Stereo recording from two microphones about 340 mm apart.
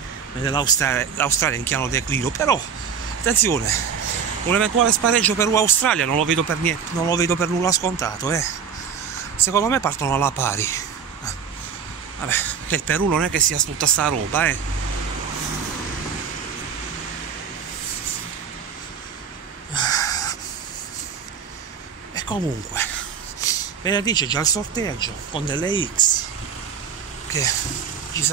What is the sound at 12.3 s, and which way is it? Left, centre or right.
Speech, centre.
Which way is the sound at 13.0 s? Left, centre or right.
Right.